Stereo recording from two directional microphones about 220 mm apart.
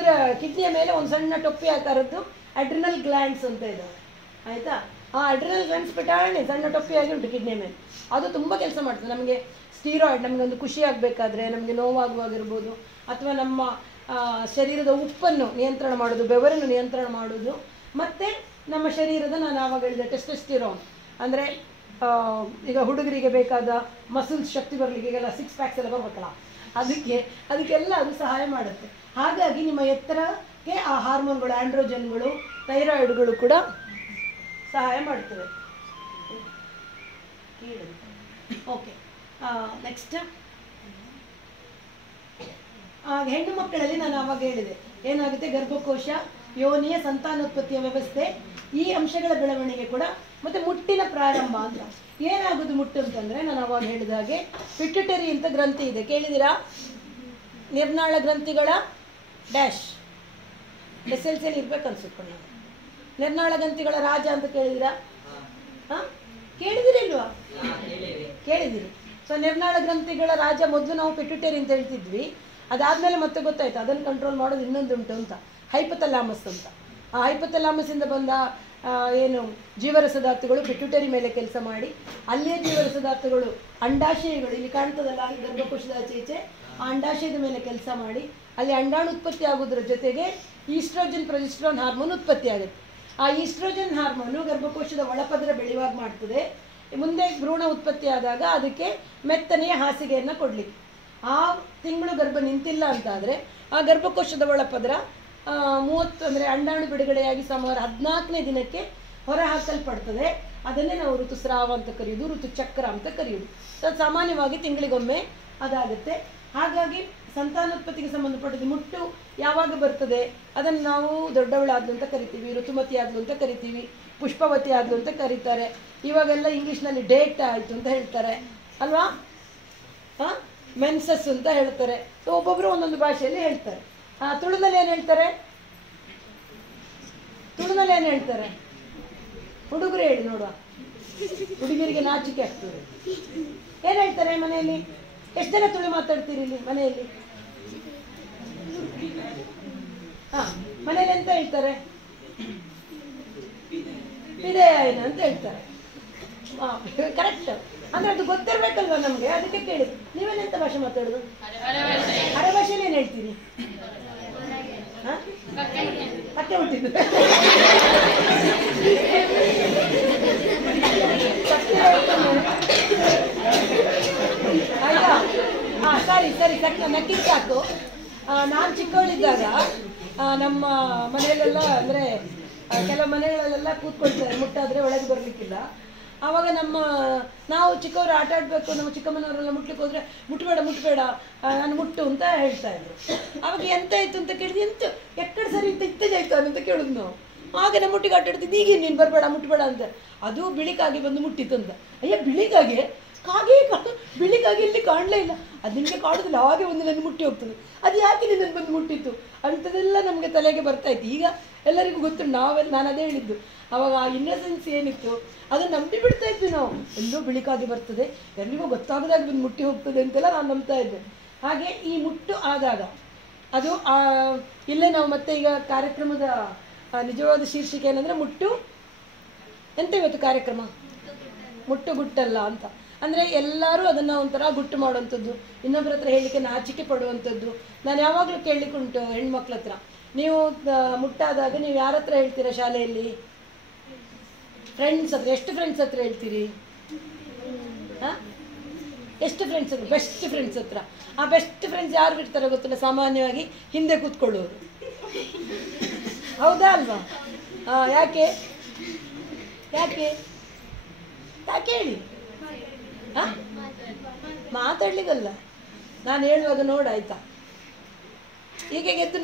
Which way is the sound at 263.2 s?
25° right (ahead or behind).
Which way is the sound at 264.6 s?
20° right (ahead or behind).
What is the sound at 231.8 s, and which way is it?
A woman's voice, 20° right (ahead or behind).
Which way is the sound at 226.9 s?
25° right (ahead or behind).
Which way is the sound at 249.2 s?
20° right (ahead or behind).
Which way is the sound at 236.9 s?
25° right (ahead or behind).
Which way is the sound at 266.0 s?
25° right (ahead or behind).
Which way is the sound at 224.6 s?
20° right (ahead or behind).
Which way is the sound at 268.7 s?
25° right (ahead or behind).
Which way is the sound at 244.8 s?
20° right (ahead or behind).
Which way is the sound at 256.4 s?
20° right (ahead or behind).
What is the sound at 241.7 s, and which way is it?
A woman's voice, 25° right (ahead or behind).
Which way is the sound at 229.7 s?
20° right (ahead or behind).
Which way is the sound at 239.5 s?
25° right (ahead or behind).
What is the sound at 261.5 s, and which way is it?
A woman's voice, 20° right (ahead or behind).